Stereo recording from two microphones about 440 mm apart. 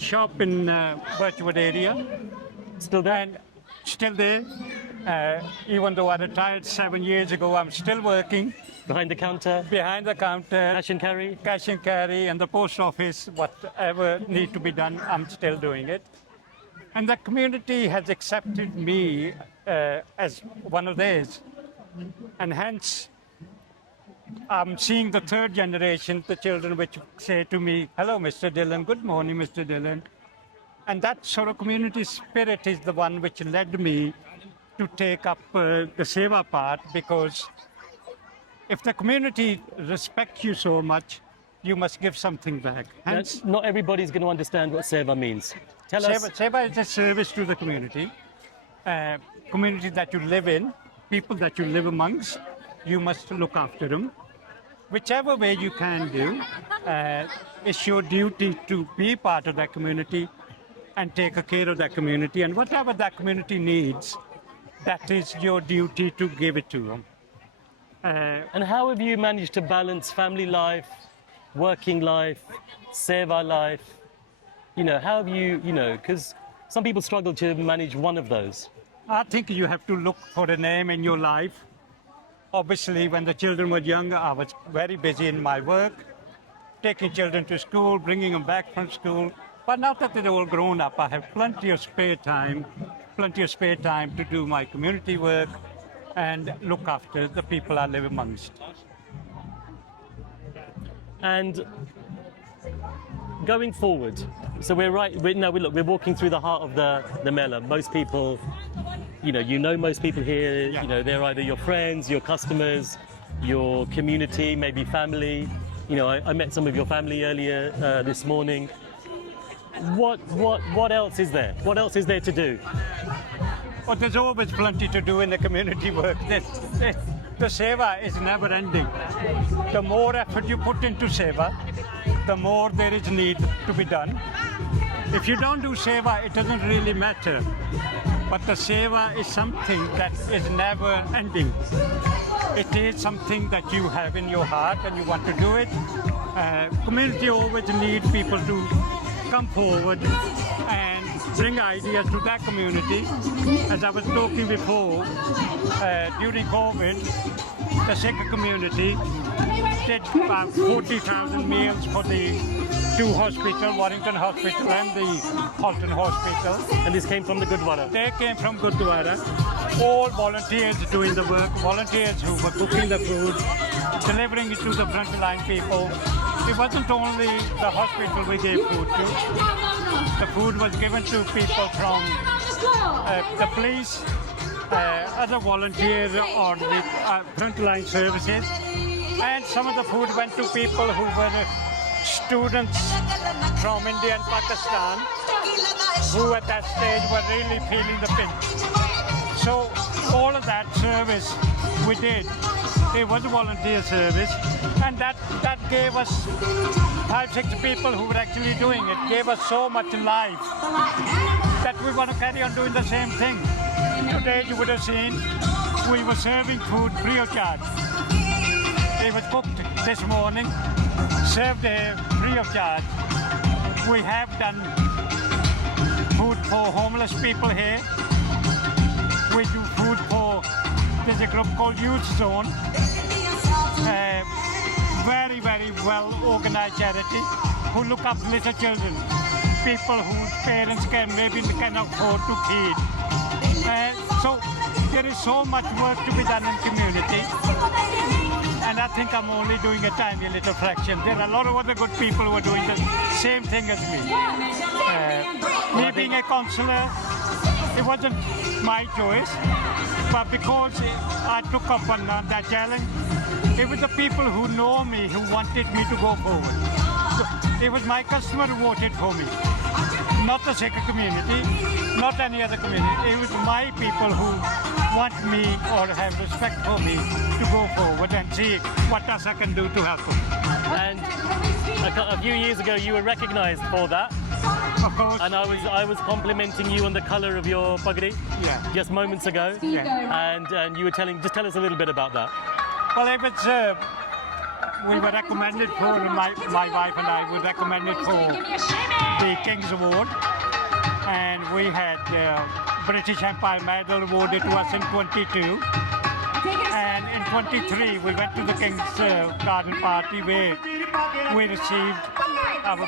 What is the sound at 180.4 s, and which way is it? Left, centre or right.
Speech, right.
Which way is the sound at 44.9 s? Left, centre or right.
Left.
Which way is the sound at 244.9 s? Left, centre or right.
Right.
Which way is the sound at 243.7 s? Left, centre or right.
Right.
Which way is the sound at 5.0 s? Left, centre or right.
Right.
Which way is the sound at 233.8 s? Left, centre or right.
Right.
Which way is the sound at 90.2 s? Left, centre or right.
Right.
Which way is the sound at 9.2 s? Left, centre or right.
Left.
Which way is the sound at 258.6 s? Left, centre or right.
Right.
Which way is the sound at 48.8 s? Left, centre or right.
Right.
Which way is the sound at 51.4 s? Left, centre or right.
Right.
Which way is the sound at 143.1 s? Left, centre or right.
Right.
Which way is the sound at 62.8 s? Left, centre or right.
Right.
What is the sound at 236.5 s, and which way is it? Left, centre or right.
Speech, right.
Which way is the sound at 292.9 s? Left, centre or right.
Right.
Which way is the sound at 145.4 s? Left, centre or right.
Right.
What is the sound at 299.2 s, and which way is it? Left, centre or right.
Speech, right.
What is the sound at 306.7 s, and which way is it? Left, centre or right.
Speech, right.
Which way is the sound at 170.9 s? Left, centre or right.
Right.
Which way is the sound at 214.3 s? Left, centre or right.
Right.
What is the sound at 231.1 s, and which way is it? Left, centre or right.
Speech, right.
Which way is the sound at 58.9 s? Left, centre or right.
Right.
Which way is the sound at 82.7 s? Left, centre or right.
Right.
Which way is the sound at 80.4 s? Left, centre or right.
Right.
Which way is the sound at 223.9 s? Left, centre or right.
Right.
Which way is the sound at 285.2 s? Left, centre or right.
Left.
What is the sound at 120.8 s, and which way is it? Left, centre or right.
Speech, left.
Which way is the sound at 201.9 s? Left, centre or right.
Right.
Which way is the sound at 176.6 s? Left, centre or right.
Right.